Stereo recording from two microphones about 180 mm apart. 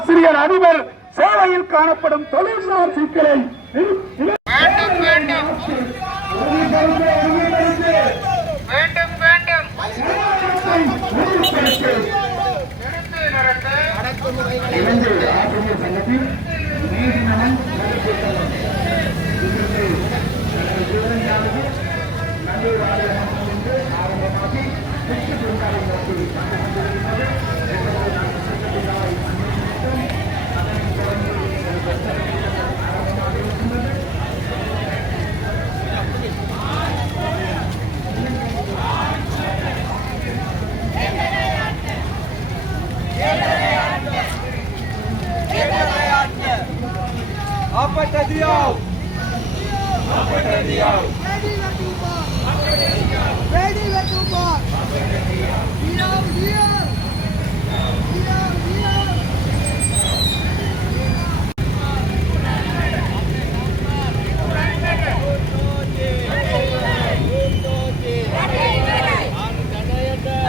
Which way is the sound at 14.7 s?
65° right (ahead or behind).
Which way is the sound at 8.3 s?
5° right (ahead or behind).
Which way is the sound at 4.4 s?
Centre (ahead or behind).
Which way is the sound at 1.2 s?
10° right (ahead or behind).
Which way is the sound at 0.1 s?
Centre (ahead or behind).